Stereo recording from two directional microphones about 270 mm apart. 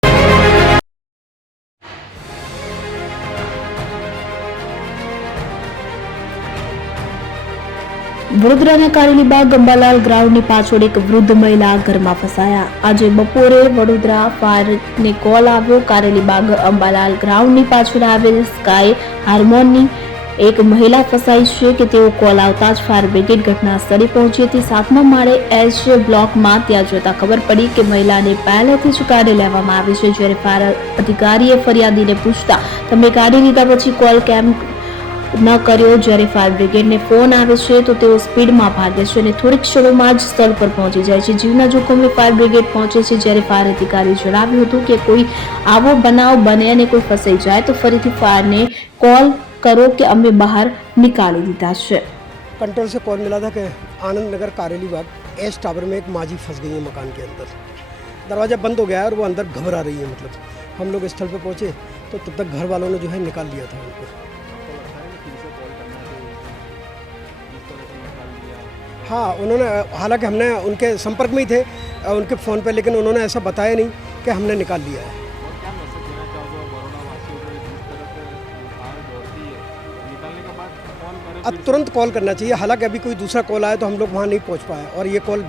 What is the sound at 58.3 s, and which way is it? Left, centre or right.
Speech, centre.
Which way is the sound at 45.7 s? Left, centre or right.
Left.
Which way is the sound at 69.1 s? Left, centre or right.
Centre.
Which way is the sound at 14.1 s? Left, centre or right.
Centre.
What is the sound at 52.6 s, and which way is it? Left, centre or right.
Speech, centre.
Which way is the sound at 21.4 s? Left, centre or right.
Left.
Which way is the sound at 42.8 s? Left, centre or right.
Centre.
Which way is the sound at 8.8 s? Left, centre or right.
Left.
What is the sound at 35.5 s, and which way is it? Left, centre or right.
A woman's voice, left.